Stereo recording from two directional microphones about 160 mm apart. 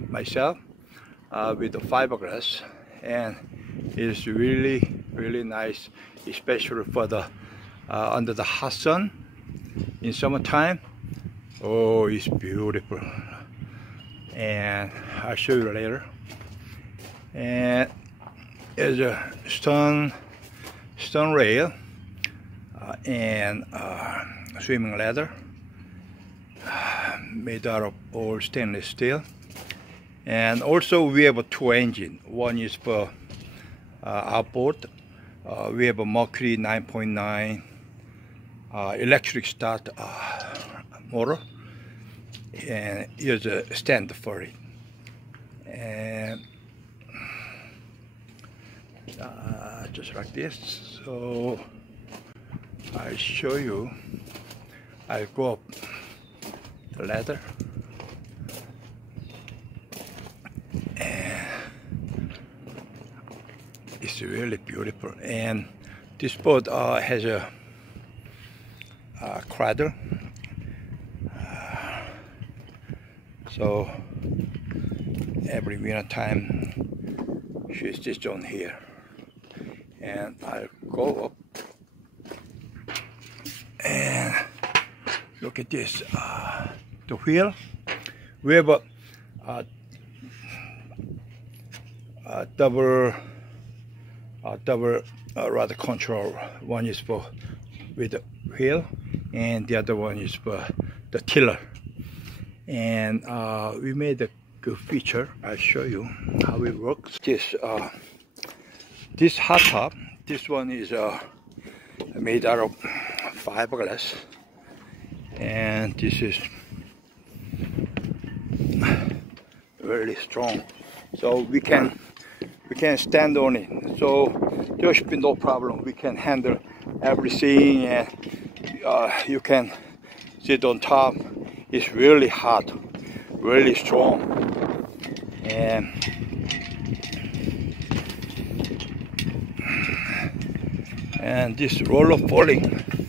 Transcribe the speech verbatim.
myself uh, with the fiberglass, and it's really really nice, especially for the uh, under the hot sun in summertime. Oh, it's beautiful, and I'll show you later. And there's a stone stone rail uh, and uh, swimming ladder uh, made out of all stainless steel. And also we have a two engine. One is for uh, outboard. Uh, we have a Mercury nine point nine uh, electric start uh, motor, and here's a stand for it. And uh, just like this. So I'll show you. I'll go up the ladder. It's really beautiful, and this boat uh, has a, a cradle, uh, so every winter time she sits on here. And I'll go up and look at this, uh, the wheel. We have a, a, a double Uh, double uh, rudder control. One is for with the wheel, and the other one is for the tiller. And uh, we made a good feature. I'll show you how it works. This uh, this hot top, this one is uh, made out of fiberglass, and this is really strong, so we can we can stand on it, so there should be no problem. We can handle everything, and uh, you can sit on top. It's really hot, really strong, and and this roller falling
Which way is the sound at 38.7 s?
Centre (ahead or behind).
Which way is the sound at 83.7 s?
15° right (ahead or behind).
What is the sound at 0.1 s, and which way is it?
Speech, centre (ahead or behind).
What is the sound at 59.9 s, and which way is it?
Breaking, 35° right (ahead or behind).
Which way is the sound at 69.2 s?
5° right (ahead or behind).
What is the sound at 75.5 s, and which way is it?
Speech, centre (ahead or behind).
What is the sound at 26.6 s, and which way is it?
Gasp, 5° left (ahead or behind).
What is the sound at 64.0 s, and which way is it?
Speech, 5° right (ahead or behind).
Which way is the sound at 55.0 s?
5° right (ahead or behind).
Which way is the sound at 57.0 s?
5° right (ahead or behind).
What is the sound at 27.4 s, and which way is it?
Speech, centre (ahead or behind).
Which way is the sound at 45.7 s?
Centre (ahead or behind).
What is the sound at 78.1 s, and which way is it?
Speech, 5° left (ahead or behind).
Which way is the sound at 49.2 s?
10° right (ahead or behind).